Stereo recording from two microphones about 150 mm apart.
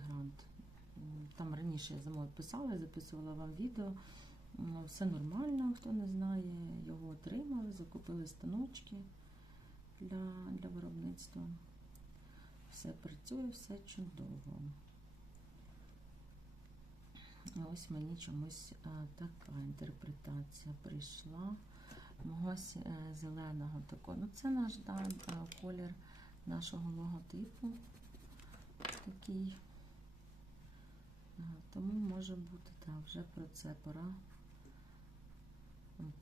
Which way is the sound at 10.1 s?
25° right (ahead or behind).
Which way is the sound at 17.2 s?
30° right (ahead or behind).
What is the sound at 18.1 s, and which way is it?
Speech, 30° right (ahead or behind).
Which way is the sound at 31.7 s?
25° right (ahead or behind).